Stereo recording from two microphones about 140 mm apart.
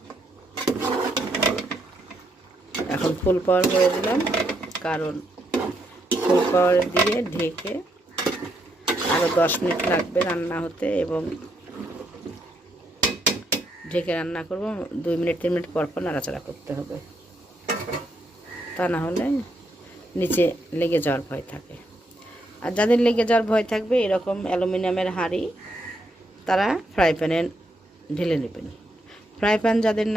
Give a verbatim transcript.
এখন ফুল পাওয়ার করে দিলাম, কারণ ফুল পাওয়ার দিয়ে ঢেকে আরও দশ মিনিট লাগবে রান্না হতে, এবং ঢেকে রান্না করব। দুই মিনিট তিন মিনিট পর পর নাড়াচাড়া করতে হবে, তা না হলে নিচে লেগে যাওয়ার ভয় থাকে। আর যাদের লেগে যাওয়ার ভয় থাকবে এরকম অ্যালুমিনিয়ামের হাঁড়ি, তারা ফ্রাই প্যানে ঢেলে নেবেন। ফ্রাই প্যান যাদের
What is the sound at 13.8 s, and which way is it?
Speech, 10° left (ahead or behind).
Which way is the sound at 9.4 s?
15° left (ahead or behind).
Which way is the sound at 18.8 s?
10° left (ahead or behind).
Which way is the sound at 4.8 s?
10° left (ahead or behind).